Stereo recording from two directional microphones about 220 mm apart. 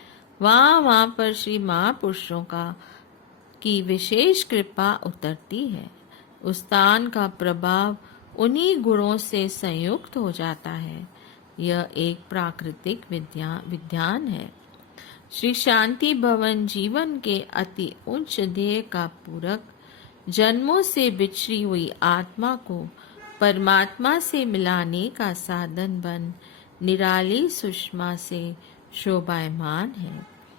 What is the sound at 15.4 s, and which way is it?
Speech, 60° left (ahead or behind).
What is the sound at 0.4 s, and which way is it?
Speech, 55° left (ahead or behind).